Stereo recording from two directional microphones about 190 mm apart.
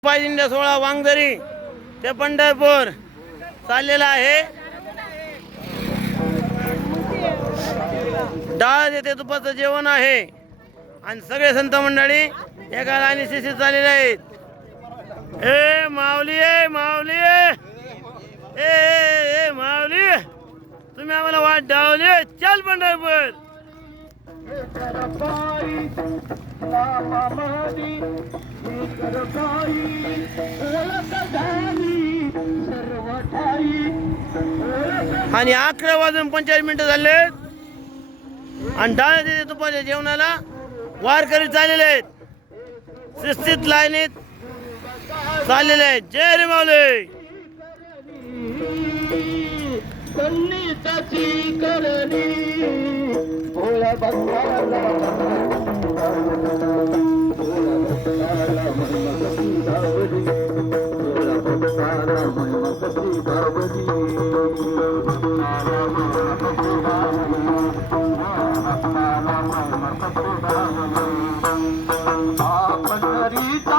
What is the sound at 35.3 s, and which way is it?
Speech, 10° left (ahead or behind).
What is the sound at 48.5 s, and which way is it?
Music, 25° left (ahead or behind).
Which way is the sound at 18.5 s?
10° right (ahead or behind).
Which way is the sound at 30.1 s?
80° left.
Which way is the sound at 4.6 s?
75° left (ahead or behind).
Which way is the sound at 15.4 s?
Centre (ahead or behind).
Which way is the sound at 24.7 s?
25° left (ahead or behind).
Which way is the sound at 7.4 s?
Centre (ahead or behind).